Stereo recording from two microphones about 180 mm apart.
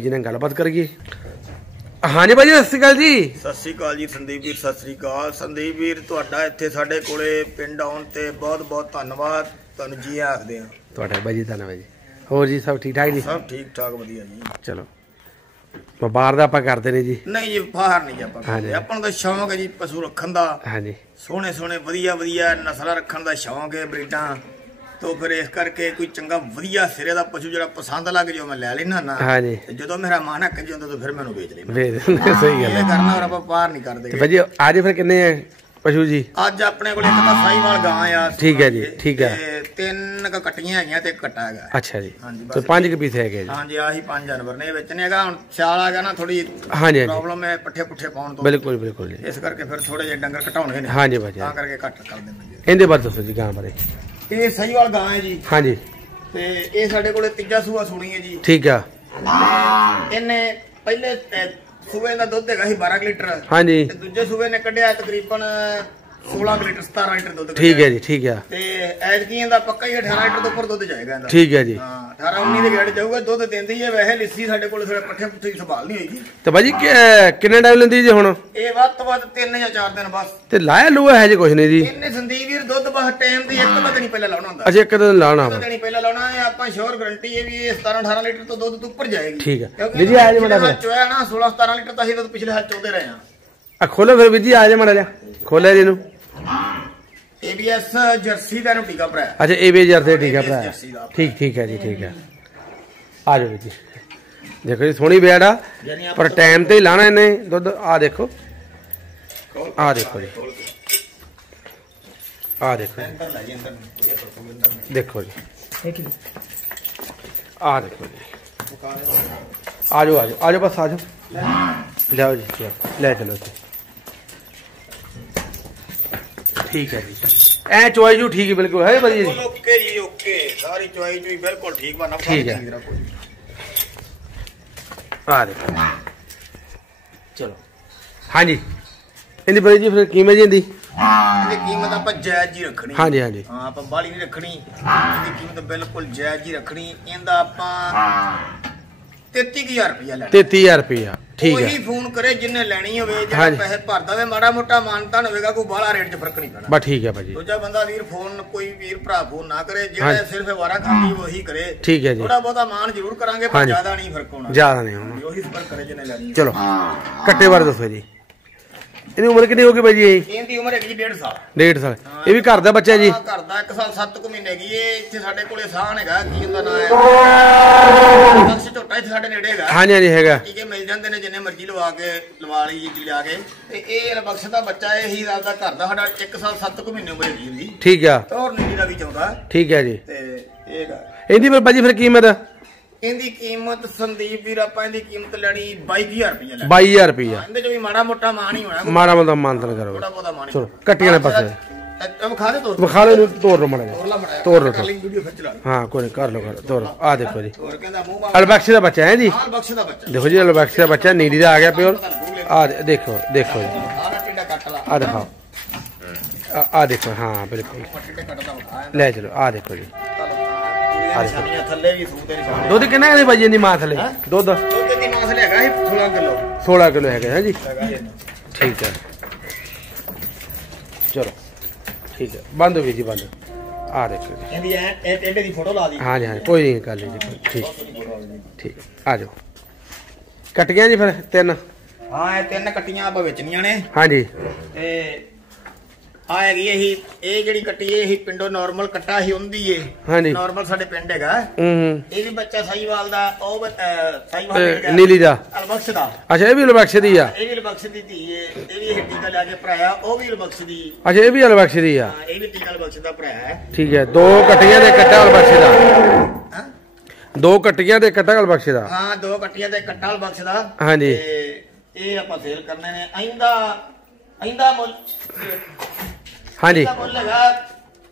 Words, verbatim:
जिन्हें गलबात करिए। हाँ जी भाजी सत श्री अकाल जी। सत श्री अकाल जी संदीप वीर, सत श्री अकाल संदीप वीर। तुहाडा इत्थे साडे कोले पिंड आउण ते बहुत बहुत धन्नवाद, तुहानू जी आखदे हां। तुहाडा भाजी धन्नवाद जी। होर जी सब ठीक ठाक जी? सब ठीक ठाक वधिया जी। चलो बाहर दा आपां करदे ने जी? नहीं जी बाहर नहीं आपां करदे, आपां नूं तां शौक है जी पशु रखण दा। हां जी सोहणे सोहणे वधिया वधिया नस्लां रखण दा शौक है, ब्रीडां तो फिर इस करके कोई चंगा वधिया सिरे दा पशु जिहड़ा पसंद लग जो मैं ले लेना ना। हां जी जदों मेरा मन हक जांदा तो फिर मैनूं बेच लेना। सही गल है, करना और आपां बाहर नहीं करदे। भाजी आज फिर किन्ने पशु जी? आज अपने कोल एक तां साहीवाल गां आ। ठीक है जी ठीक है। तीन क कट्टियां हैगियां ते एक कट्टा हैगा। अच्छा जी हां जी तो पांच क पीस हैगे जी? हां जी आही पांच जानवर ने विच ने हैगा। हुण सियाल आ गया ना थोड़ी हां जी प्रॉब्लम है पट्ठे पुट्ठे पाउण तो। बिल्कुल बिल्कुल जी, इस करके फिर थोड़े जे डंगर घटाउणे ने। हां जी भाजी तां करके घट कर देंगे। इहदे बारे दसो जी गां बारे। ये साहीवाल गां है जी। हाँ जी ते ये साडे कोले तीजा सूआ सुणी है जी। ठीक है। इन्ने पहले सूबे दा दुध हैगा बारह लीटर। हाँ जी ते दूजे सूबे ने कढ़िया तकरीबन सोलह लीटर सतारह लीटर दुध। ठीक है जी ठीक है। ते ऐतकी दा पक्का ही अठारह लीटर तो ऊपर दुध जाएगा इंदा। ठीक है जी हां अठारह उन्नीस दे गेड़ जाऊगा। दुध देंदी है वैसे लिस्सी साडे कोले थोड़े पट्ठे पुट्ठे संभाल नहीं होगी। ते भाजी किन्ने टाइम लेंदी जी हुण? ए वध तो वध तीन या चार दिन बस। ते लाया लूआ है जी कुछ नहीं जी? इन्ने संदीप वीर दुध बस टाइम दी एक दिन पहले लाउणा हुंदा। अच्छा एक दिन लाउणा है, एक दिन पहले लाउणा है। आपां श्योर गारंटी है भी सत्रह अठारह लीटर तो दुध ऊपर जाएगी। ठीक है जी आज बड़ा चोया ना सोलह सतारह लीटर तो ही दुध पिछले हाल चोदे रहे हैं। आ खोलो फिर जी आज माड़ा जा खोले जी नु। एबीएस जर्सी दा नु टीका भराया। अच्छा एबीएस जर्सी टीका भराया। ठीक ठीक है जी ठीक है। आ जाओ जी देखो जी सोहनी बेड़ा पर टाइम ते ही लाना इन्हें दुध। आ देखो आ देखो जी आ देखो देखो जी आ देखो जी। आ जाओ आ जाओ आ जाओ बस आ जाओ लाओ जी ले चलो जी। ठीक है जी ए चॉइस जो ठीक है बिल्कुल है भाई जी। ओके जी ओके सारी चॉइस जो बिल्कुल ठीक बना। ठीक है आ देखो चलो। हाँ जी इंदी भाई जी फिर कीमत जी इंदी? इंदी कीमत आप जायज ही रखनी। हाँ जी हाँ जी हां आप बाली नहीं रखनी। इंदी कीमत बिल्कुल जायज ही रखनी। इंदा आप तैतीस हजार रुपया लेना। तैतीस हजार रुपया ठीक है। कोई फोन करे जिन्ने लेनी होवे जेड़ा पैसे भरदा वे माड़ा मोटा मानतान होवेगा कोई बाला रेट च फर्क नहीं पैना। बस ठीक है भाजी। दूजा बंदा वीर फोन कोई वीर भरा फोन ना करे जेड़ा सिर्फ वारा खाती वही करे। ठीक है जी थोड़ा बहुता मान जरूर करांगे पर ज्यादा नहीं फर्क होना। ज्यादा नहीं होना वही फर्क करे जिन्ने लेनी। चलो कट्टे बारे दसो जी। इहदी उम्र कितनी होगी भाजी? इहदी उम्र है जी डेढ़ साल। डेढ़ साल ये भी घर दा बच्चा जी? हां घर दा एक साल सात को महीने की। ये इत्थे साडे कोले साहन हैगा की उंदा नाम है बख्श झोटा इत्थे साडे नेड़े हैगा। हां जी हां जी हैगा। ठीक है मिल जांदे ने जिन्ने मर्जी लवा के लवा ली जी लिया के। ते ए बख्श दा बच्चा है ही रात दा घर दा साडा एक साल सात को महीने उम्र है जी। ठीक है और नीली दा भी चौदा। ठीक है जी ते एगा इहदी फिर भाजी फिर कीमत? इहदी कीमत संदीप वीर आपां इहदी कीमत लेनी बाईस हजार रुपया लेनी। बाईस हजार रुपया इहदे च भी माड़ा मोटा मान ही होना। माड़ा मोटा मानतन करो थोड़ा बहुता मान। चलो कट्टियां ने पासे अब खा दे तोड़ बखा ले तोड़ लो माड़ा तोड़ लो वीडियो खिंच ला। हां कोई कर लो कर तोड़। आ देखो जी और कहंदा मुंह अलबख्श दा बच्चा है जी। हां अलबख्श दा बच्चा देखो जी अलबख्श दा बच्चा नीली दा आ गया प्योर। आ देखो देखो जी सारा टिंडा कट ला। आ दिखाओ आ देखो। हां बिल्कुल ले चलो आ देखो जी दुध कितना है भाजी इंदी मां थले? दुध दुध दी मां थले हैगा सोलह किलो। सोलह किलो हैगा है जी ठीक है। चलो ठीक है बंद हो गई जी बंद। आ देखो जी इंदी ए टेंडे दी फोटो ला दी। हां जी हां कोई नहीं कर लीजिए ठीक ठीक। आ जाओ कट गया जी फिर तीन? हां ये तीन कट्टियां आप बेचनियां ने। हां जी ते आएगी यही ए जेडी कट्टी यही पिंडो नॉर्मल कट्टा ही हुंदी है। हां जी नॉर्मल साडे पिंड हैगा। हम्म ए भी बच्चा साहीवाल दा ओ साहीवाल नीली दा अलबख्श दा। अच्छा ए भी अलबख्श दी आ? ए भी अलबख्श दी थी ये ए भी टीका लाके भराया ओ भी अलबख्श दी। अच्छा ए भी अलबख्श दी आ? हां ए भी टीका अलबख्श दा भराया है। ठीक है दो कट्टियां दे कट्टा अलबख्श दा। हां दो कट्टियां दे कट्टा अलबख्श दा। हां दो कट्टियां दे कट्टा अलबख्श दा। हां जी ते ए आपां सेल करने ने आइंदा आइंदा मुल। हाँ जी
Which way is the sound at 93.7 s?
10° right (ahead or behind).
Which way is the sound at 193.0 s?
20° right (ahead or behind).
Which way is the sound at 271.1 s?
10° left (ahead or behind).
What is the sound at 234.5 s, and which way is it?
Speech, 50° left (ahead or behind).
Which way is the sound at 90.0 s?
15° right (ahead or behind).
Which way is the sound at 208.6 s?
5° right (ahead or behind).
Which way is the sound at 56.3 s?
20° left (ahead or behind).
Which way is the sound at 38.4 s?
10° right (ahead or behind).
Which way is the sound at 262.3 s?
50° left (ahead or behind).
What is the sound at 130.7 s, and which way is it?
Speech, 20° right (ahead or behind).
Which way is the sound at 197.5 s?
10° right (ahead or behind).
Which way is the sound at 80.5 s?
5° right (ahead or behind).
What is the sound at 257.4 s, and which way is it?
A man's voice, 15° left (ahead or behind).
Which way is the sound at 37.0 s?
25° left (ahead or behind).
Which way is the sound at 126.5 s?
15° right (ahead or behind).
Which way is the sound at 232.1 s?
5° left (ahead or behind).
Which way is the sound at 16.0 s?
5° left (ahead or behind).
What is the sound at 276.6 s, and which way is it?
A man's voice, centre (ahead or behind).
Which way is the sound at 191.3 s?
5° left (ahead or behind).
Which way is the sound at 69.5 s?
10° left (ahead or behind).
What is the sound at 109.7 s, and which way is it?
A man's voice, centre (ahead or behind).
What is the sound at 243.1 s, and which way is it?
Speech, 30° right (ahead or behind).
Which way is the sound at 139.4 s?
15° left (ahead or behind).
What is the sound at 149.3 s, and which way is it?
Speech, centre (ahead or behind).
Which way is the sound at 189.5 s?
5° left (ahead or behind).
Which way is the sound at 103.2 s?
20° right (ahead or behind).